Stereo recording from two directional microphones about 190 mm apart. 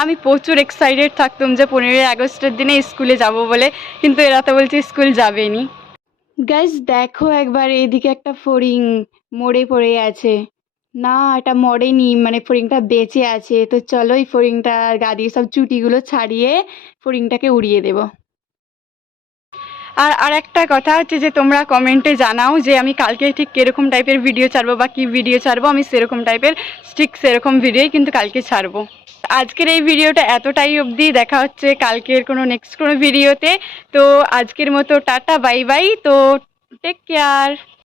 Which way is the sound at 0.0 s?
Centre (ahead or behind).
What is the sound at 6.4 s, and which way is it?
A woman's voice, 55° left (ahead or behind).